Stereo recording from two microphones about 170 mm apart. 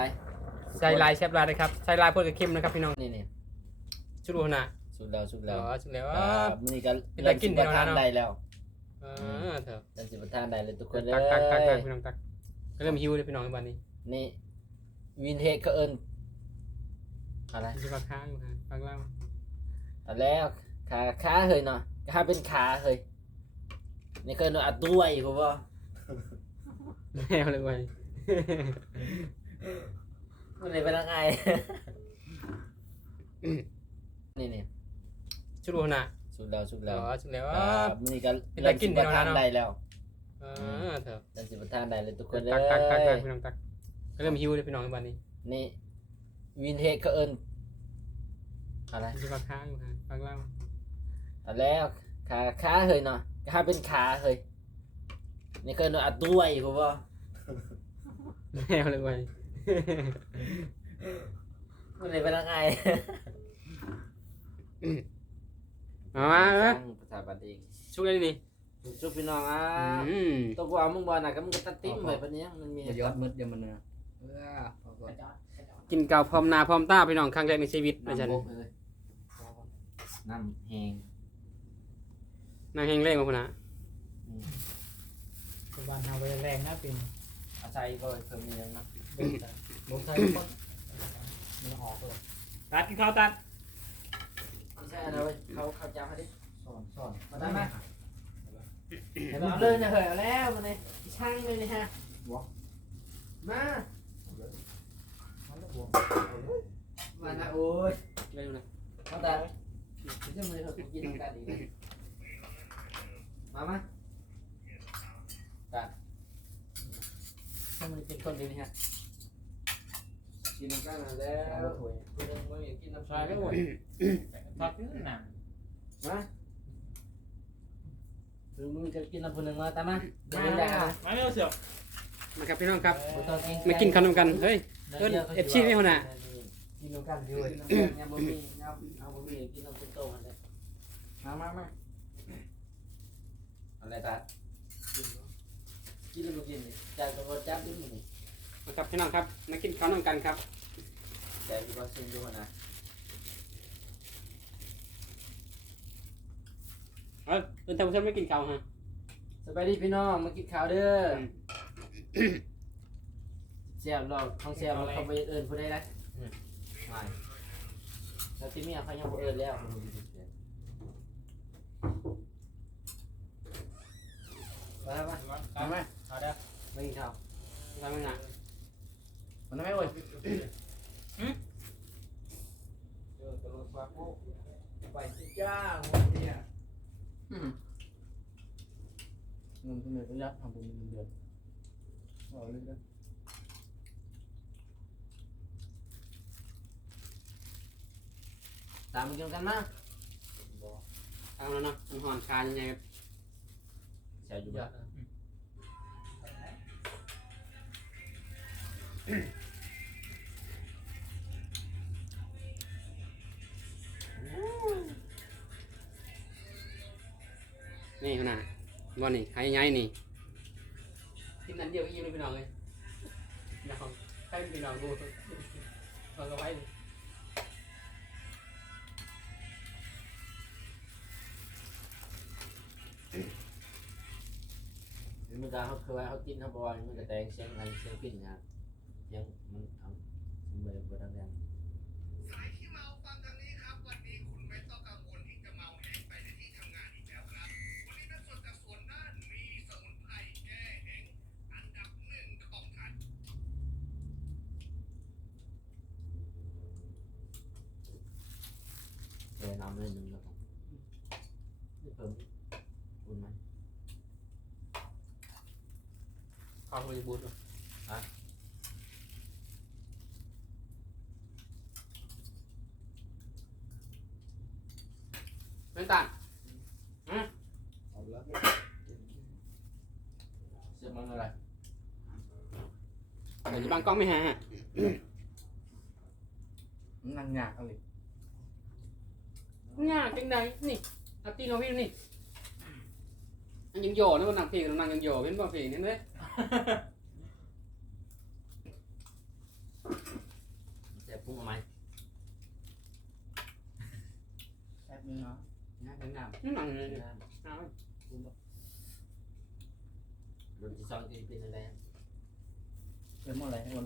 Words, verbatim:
ใส่ลายแซ่บลายเลยครับใส่ลายเพื่อจะเข้มนะครับพี่น้องนี่นี่ชุดหัวหน้าชุดแล้วชุดแล้วชุดแล้วมันนี่ก็เริ่มกินประทานได้แล้วเออเถอะเริ่มประทานได้เลยทุกคนเลยตักตักตักตักพี่น้องตักเริ่มหิวเลยพี่น้องในวันนี้นี่วินเทจเขาเอิญอะไรที่ปากข้างปากล่างเอาแล้วขาขาเฮ้ยเนาะขาเป็นขาเฮ้ยนี่เคยเนาะอัดด้วยผมว่าแนวเลยไว้มันเลยเป็นยังไงนี่นี่ชุดหัวหน้าชุดแล้วชุดแล้วชุดแล้วมันนี่ก็เริ่มกินประทานได้แล้วเออเถอะเริ่มประทานได้เลยทุกคนเลยตักตักตักตักพี่น้องตักเริ่มหิวเลยพี่น้องในวันนี้นี่วินเทจเขาเอิญอะไรที่ปากข้างปากล่างเอาแล้วขาขาเฮ้ยเนาะขาเป็นขาเฮ้ยนี่เคยเนาะอัดด้วยผมว่าแนวเลยไว้มันเลยเป็นยังไงมามาภาษาบัดเองชุบเลยนี่ชุบพี่น้องอ่ะตัวกูเอามึงบอลน่ะก็มึงก็ตัดติ้มไปปะเนี้ยมันมียอดมืดยังมันเนื้อกินเก่าพร้อมนาพร้อมตาพี่น้องครั้งแรกในชีวิตนะจ๊ะน้ำแห้งน้ำแห้งแรงมาคุณนะบ้านเราไปแรงนะปิ่นอาศัยก็เคยมีอย่างนั้นลงใส่ก็มันออกเลยตัดกินข้าวตัดไม่ใช่อะไรเขาเขาจำให้ดิสอนสอนมาได้ไหมเอาเลยนะเหรอแล้วมันเลยช่างเลยนี่ฮะมามานะโอ้ยเร็วนะเขาตัดจะมือเขากินน้ำตาลดีมาไหมตัดถ้ามันเป็นคนดีนี่ฮะกินน้ำตาลแล้วคุณยังไม่กินน้ำชาไม่หมดทอดขึ้นหนังมาถึงมึงจะกินน้ำผึ้งหนึ่งมาตามมามามาไม่เอาเสียวมาครับพี่น้องครับมากินขนมกันเฮ้ยเอิ้นเอฟซีไม่หัวหน้ากินน้ำกันด้วยเนี่ยบะหมี่เอาบะหมี่กินน้ำซุปโต้กันเลยมามามาอะไรตัดกินแล้วก็กินเลยจ่ายตัวจับดิ้นนี่มาครับพี่น้องครับมากินขนมกันครับแต่ที่ว่าซิงด้วยนะเออเป็นทำฉันไม่กินข้าวฮะสบายดีพี่น้องมากินข้าวเด้อเสียบเราท้องเสียบเราเข้าไปเอิญผู้ใดได้ไม่แล้วที่มีเขายังบ่เอิญแล้ว ไปไปทำไหมเอาเด้อไม่กินข้าวทำยังไงมันทำไมโว้ยหืมเจอตลอดฟ้าโก้ไปจ้าวันนี้อืมเงินที่ไหนก็ยัดทำบุญเดือนเอาเลยนะตามไปกินกันนะเอาแล้วเนาะมันหอนคานยังไงใช่อยู่บ้านนี่ขนาดวันนี้ให้ย้ายนี่กินนั้นเดียวอิ่มเลยพี่น้องเลยน้องให้พี่น้องดูเอาไว้เมื่อเขาเคยเขากินเขาบอกว่ามันจะแดงเสียงอะไรเสียงปิ้นนะยังมันทำมันเลยบนทางแดงสายที่เมาฟังทางนี้ครับวันนี้คุณไม่ต้องกังวลที่จะเมาแห้งไปในที่ทำงานอีกแล้วครับวันนี้เป็นส่วนจากส่วนด้านมีสมุนไพรแก้แห้งอันดับหนึ่งของท่านแกน้ำเลยหนึ่งแล้วครับนี่เพิ่มอุ่นไหมข้าวมันบูดเหรอฮะไม่ต่างอืมเอาละเสียบมันอะไรเดี๋ยวจะบังกล้องไม่ฮะนั่งหยาบอะไรหยาบจังใดนี่อัพตีโนพี่นี่อันยังโย่นะมันหนักเพลงมันยังโย่เป็นบ่เพลงนี่เลยเจ็บพุ่งมาไหมแซ่บนึงเนาะน้ำน้ำน้ำเลยน้ำน้ำพุ่งแบบโดนจีซองจีเป็นอะไรเป็นอะไรให้คน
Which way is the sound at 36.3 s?
45° right (ahead or behind).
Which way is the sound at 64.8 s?
5° left (ahead or behind).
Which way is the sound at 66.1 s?
5° right (ahead or behind).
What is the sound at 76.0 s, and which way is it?
Speech, 15° right (ahead or behind).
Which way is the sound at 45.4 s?
35° right (ahead or behind).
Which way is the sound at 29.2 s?
10° right (ahead or behind).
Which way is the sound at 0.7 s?
10° right (ahead or behind).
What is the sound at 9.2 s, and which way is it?
Speech, centre (ahead or behind).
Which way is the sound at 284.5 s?
40° right (ahead or behind).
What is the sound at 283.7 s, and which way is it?
Speech, 35° right (ahead or behind).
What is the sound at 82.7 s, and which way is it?
Speech, 5° left (ahead or behind).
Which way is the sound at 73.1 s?
65° right (ahead or behind).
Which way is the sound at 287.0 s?
15° left (ahead or behind).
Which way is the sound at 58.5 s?
5° left (ahead or behind).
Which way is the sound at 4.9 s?
45° right (ahead or behind).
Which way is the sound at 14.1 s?
35° right (ahead or behind).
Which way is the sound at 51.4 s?
25° right (ahead or behind).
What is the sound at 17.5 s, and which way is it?
Speech, 20° right (ahead or behind).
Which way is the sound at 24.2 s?
30° right (ahead or behind).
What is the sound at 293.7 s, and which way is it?
Speech, 35° right (ahead or behind).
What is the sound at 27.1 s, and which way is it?
A woman's voice, 5° left (ahead or behind).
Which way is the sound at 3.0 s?
40° right (ahead or behind).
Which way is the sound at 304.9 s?
5° left (ahead or behind).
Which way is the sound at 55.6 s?
30° right (ahead or behind).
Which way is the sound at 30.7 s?
10° right (ahead or behind).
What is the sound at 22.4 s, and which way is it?
Speech, 20° right (ahead or behind).